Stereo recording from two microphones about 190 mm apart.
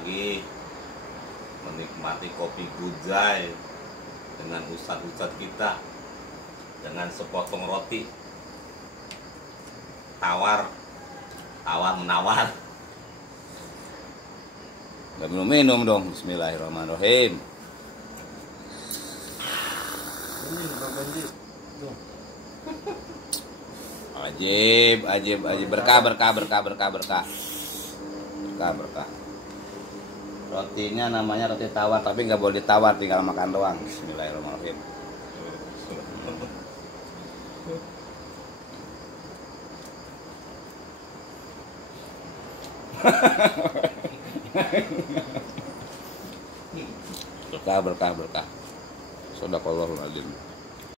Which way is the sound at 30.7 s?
20° left (ahead or behind).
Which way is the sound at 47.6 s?
30° left (ahead or behind).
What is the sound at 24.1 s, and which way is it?
A man's voice, 25° left (ahead or behind).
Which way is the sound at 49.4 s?
25° left (ahead or behind).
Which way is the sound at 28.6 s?
30° left (ahead or behind).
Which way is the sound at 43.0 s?
40° left (ahead or behind).